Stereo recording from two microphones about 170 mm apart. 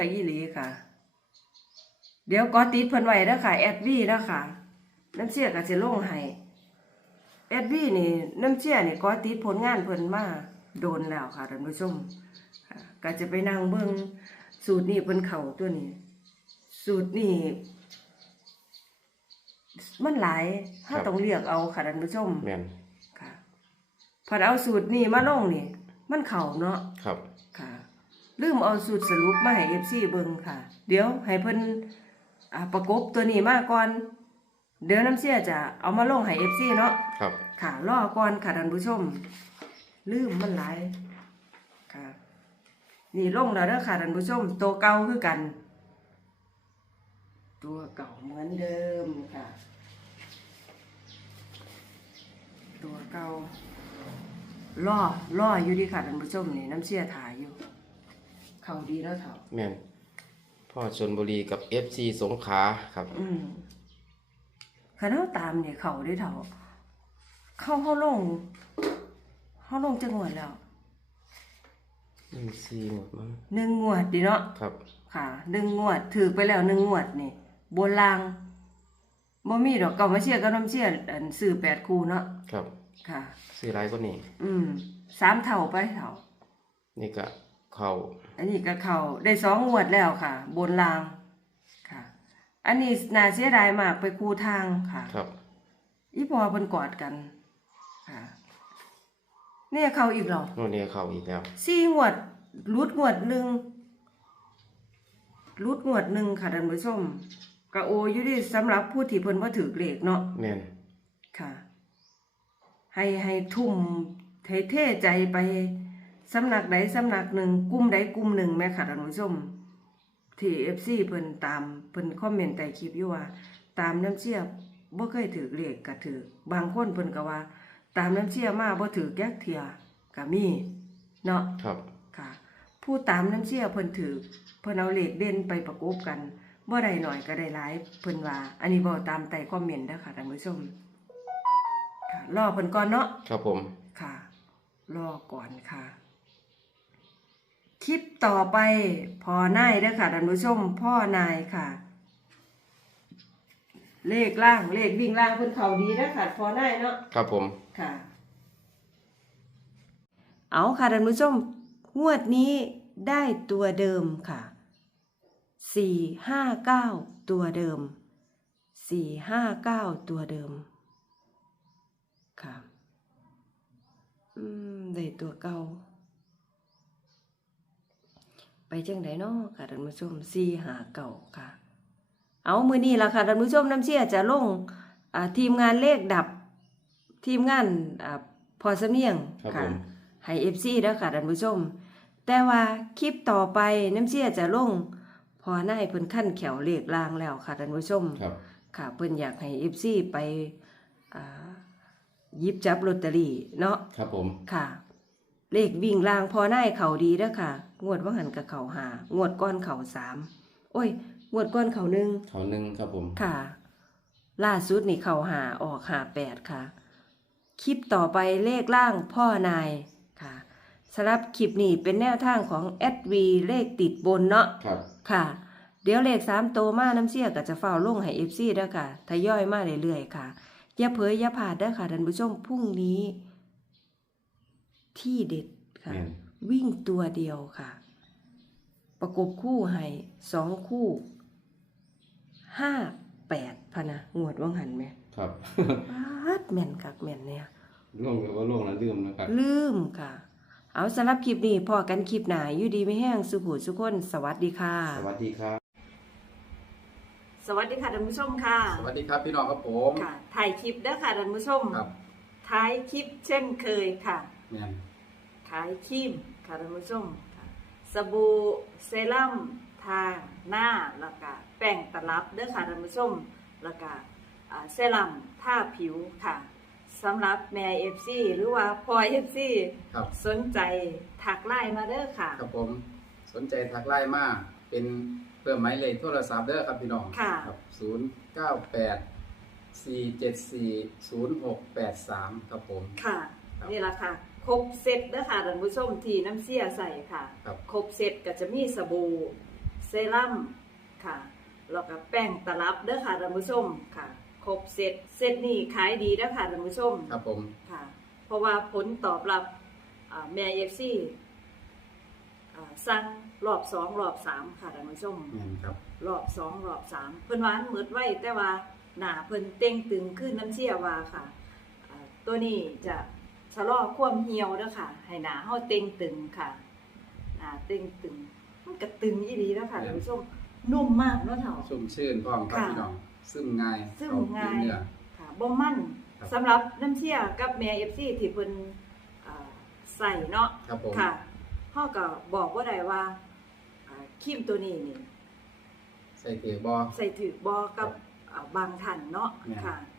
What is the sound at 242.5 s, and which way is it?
A woman's voice, centre (ahead or behind).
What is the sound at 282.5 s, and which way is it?
Speech, 20° left (ahead or behind).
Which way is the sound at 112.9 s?
20° left (ahead or behind).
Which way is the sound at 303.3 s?
10° right (ahead or behind).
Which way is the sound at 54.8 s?
10° left (ahead or behind).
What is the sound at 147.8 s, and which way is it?
A woman's voice, 20° left (ahead or behind).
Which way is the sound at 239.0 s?
Centre (ahead or behind).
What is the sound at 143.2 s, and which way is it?
Speech, 5° right (ahead or behind).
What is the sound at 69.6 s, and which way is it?
Speech, 20° left (ahead or behind).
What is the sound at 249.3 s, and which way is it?
A woman's voice, 5° left (ahead or behind).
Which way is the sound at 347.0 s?
10° right (ahead or behind).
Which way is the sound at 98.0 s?
20° left (ahead or behind).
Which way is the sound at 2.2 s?
15° left (ahead or behind).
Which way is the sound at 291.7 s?
20° left (ahead or behind).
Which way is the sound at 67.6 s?
15° left (ahead or behind).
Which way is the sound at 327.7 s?
10° right (ahead or behind).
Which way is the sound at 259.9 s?
10° right (ahead or behind).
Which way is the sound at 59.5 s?
Centre (ahead or behind).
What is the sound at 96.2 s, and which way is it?
Speech, 20° left (ahead or behind).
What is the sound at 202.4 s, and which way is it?
A woman's voice, 5° left (ahead or behind).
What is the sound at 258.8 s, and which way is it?
Speech, 20° left (ahead or behind).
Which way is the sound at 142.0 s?
15° left (ahead or behind).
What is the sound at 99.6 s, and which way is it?
A woman's voice, 20° left (ahead or behind).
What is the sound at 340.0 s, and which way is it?
A woman's voice, 10° right (ahead or behind).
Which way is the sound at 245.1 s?
35° right (ahead or behind).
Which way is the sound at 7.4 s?
20° left (ahead or behind).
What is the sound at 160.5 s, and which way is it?
A woman's voice, centre (ahead or behind).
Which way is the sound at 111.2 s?
20° left (ahead or behind).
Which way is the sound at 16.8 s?
20° left (ahead or behind).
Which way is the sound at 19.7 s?
15° left (ahead or behind).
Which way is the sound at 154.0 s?
10° left (ahead or behind).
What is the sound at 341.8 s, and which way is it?
A woman's voice, 10° right (ahead or behind).